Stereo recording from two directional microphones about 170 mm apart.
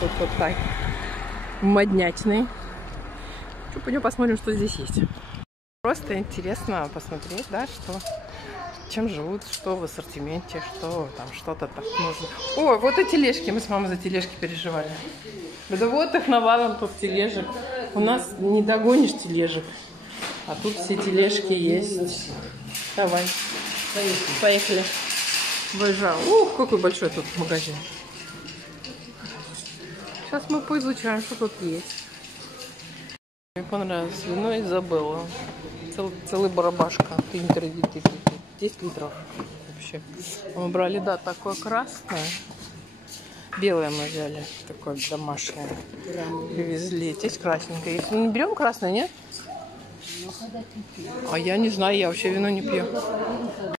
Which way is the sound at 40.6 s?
10° right (ahead or behind).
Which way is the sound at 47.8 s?
15° right (ahead or behind).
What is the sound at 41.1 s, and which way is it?
Speech, 10° left (ahead or behind).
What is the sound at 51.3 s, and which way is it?
Speech, 10° right (ahead or behind).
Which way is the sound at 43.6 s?
10° right (ahead or behind).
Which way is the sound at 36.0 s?
10° right (ahead or behind).